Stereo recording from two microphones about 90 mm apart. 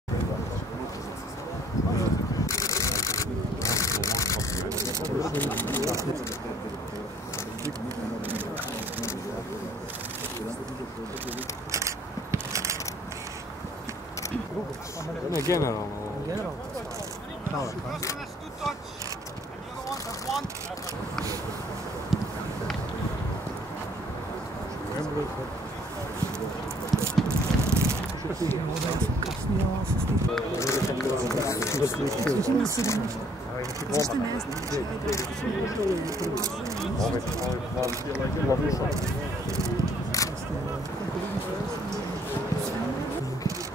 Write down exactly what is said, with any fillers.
Ne, generalno. Generalno. Hvala. Kasnije ovo se stiče. Zašto ne znam? Ove, ove, ove,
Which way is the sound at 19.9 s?
40° left (ahead or behind).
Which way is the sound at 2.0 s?
35° left (ahead or behind).